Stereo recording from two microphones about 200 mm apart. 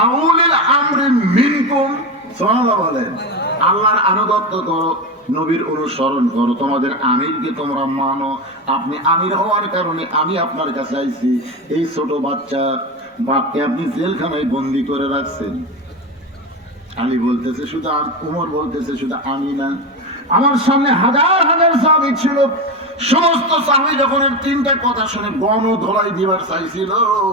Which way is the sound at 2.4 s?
30° right (ahead or behind).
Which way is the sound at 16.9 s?
30° right (ahead or behind).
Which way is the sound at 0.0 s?
30° right (ahead or behind).